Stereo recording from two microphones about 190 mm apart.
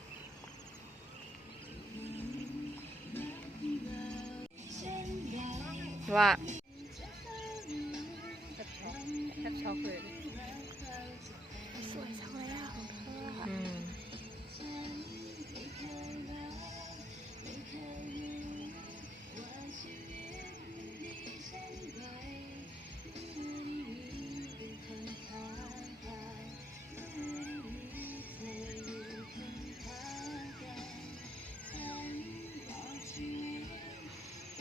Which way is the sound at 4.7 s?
40° right (ahead or behind).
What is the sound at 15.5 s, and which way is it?
Vehicle, 35° right (ahead or behind).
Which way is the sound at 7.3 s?
Centre (ahead or behind).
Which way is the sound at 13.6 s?
25° right (ahead or behind).